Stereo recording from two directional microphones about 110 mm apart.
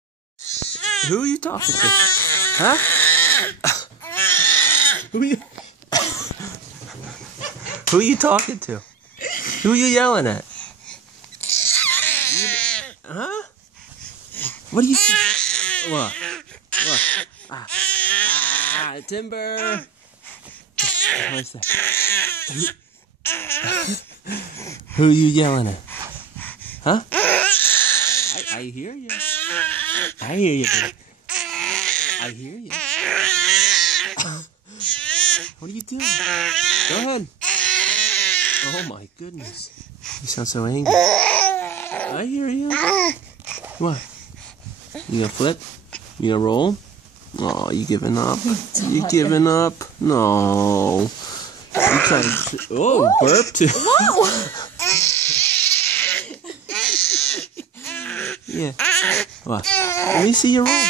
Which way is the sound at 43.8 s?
65° left (ahead or behind).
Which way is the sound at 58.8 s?
10° left (ahead or behind).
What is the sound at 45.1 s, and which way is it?
Speech, 50° left (ahead or behind).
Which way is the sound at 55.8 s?
20° left (ahead or behind).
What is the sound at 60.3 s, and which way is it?
Speech, 40° left (ahead or behind).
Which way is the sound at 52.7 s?
90° left.